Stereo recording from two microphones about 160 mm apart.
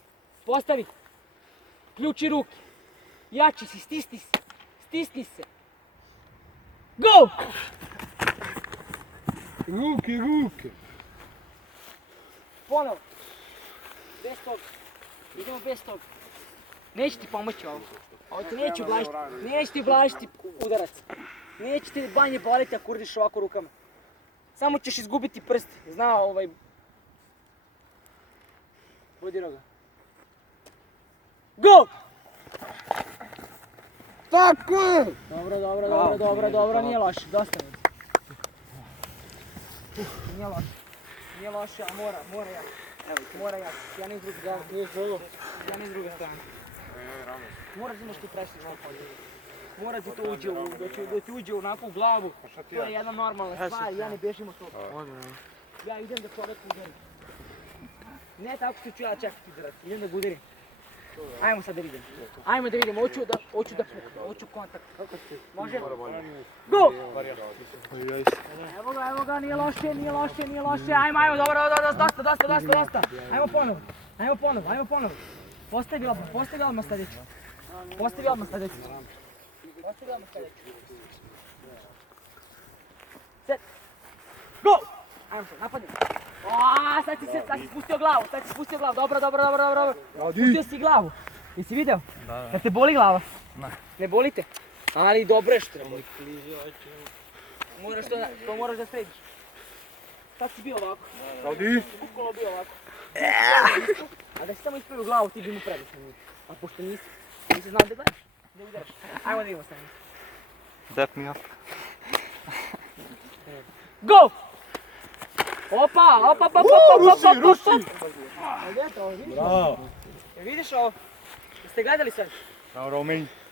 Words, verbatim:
Postavi. Ključi ruke. Jači si, stisni se. Stisni se. Go! Ruke, ruke. Ponovo. Bez toga. Idemo bez toga. Neće ti pomoći ovo. Ovo ti neće ublažiti. Neće ti ublažiti udarac. Neće ti banje boliti ako uradiš ovako rukama. Samo ćeš izgubiti prst. Zna ovaj... Budi roga. Go! Tako! Dobro, dobro, dobro, dobro, dobro, nije loše, dosta je. Nije loše, nije loše, a mora, mora jači. Mora jači, ja ne iz druge strane. Ja ne iz druge strane. Moraš da nešto prešliš na podiju. Mora ti to uđe, da ti uđe onako u glavu. To je jedna normalna stvar, ja ne bežim od toga. Ja idem da čovek udarim. Ne tako što ću ja čekati udarac, idem da ga udarim. Ajmo sad da vidimo. Ajmo da vidimo, hoću da, hoću da pukne, hoću kontakt. Može? Go! Evo ga, evo ga, nije loše, nije loše, nije loše. Ajmo, ajmo, dobro, dosta, dosta, dosta, dosta. Ajmo ponovo, ajmo ponovo, ajmo ponovo. Postavi odmah, postavi odmah sljedeću. Postavi odmah sljedeću. Postavi odmah sljedeću. Set. Go! Ajmo sad, napadni. Aaaa, sad si se, sad si spustio glavu, sad si spustio glavu, dobro, dobro, dobro, dobro. Spustio si glavu. Jesi video? Da, da. Da te boli glava? Ne. Ne boli te? Ali dobro je što ne boli. Moraš to da, to moraš da središ. Sad si bio ovako. Radi. Bukvalno bio ovako. A da si samo ispravio glavu, ti bi mu predešao. A pošto nisi, nisi znao da gledaš, da udaraš. Ajmo da vidimo sami. Dap me up. Go! Opa, opa, opa, opa, opa, opa, ruši! Bravo! Vidiš ovo? Jeste gledali sad? Bravo, Romain.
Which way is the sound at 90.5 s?
40° right (ahead or behind).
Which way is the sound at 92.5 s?
35° right (ahead or behind).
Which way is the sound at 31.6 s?
45° left (ahead or behind).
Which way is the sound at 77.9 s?
55° left (ahead or behind).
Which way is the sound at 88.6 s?
20° right (ahead or behind).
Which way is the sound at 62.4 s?
25° left (ahead or behind).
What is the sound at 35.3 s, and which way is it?
Speech, 45° left (ahead or behind).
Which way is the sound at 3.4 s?
65° left (ahead or behind).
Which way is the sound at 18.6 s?
55° left (ahead or behind).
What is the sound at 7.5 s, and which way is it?
Horse, 10° left (ahead or behind).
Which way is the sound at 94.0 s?
70° right (ahead or behind).